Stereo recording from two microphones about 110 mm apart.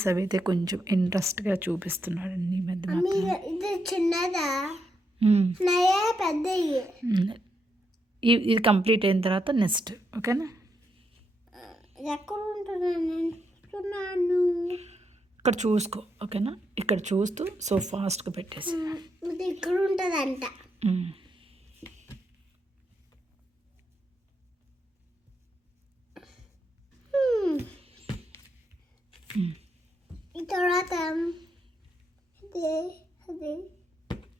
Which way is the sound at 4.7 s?
75° right (ahead or behind).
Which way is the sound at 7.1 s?
45° right (ahead or behind).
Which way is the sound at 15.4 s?
90° right.